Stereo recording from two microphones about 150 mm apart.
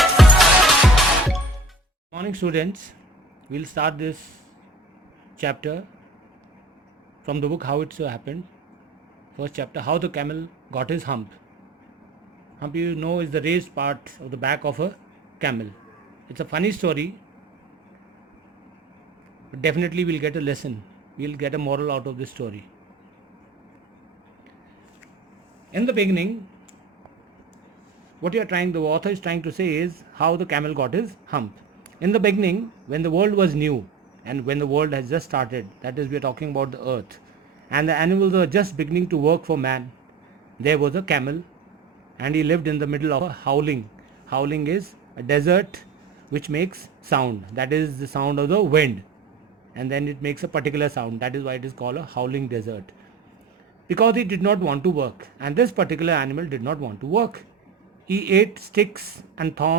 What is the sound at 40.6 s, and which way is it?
A man's voice, 90° right.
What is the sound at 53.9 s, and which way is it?
A man's voice, 90° right.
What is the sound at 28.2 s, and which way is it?
Speech, 90° right.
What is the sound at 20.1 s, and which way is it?
Speech, 90° right.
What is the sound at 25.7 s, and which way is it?
Speech, 90° right.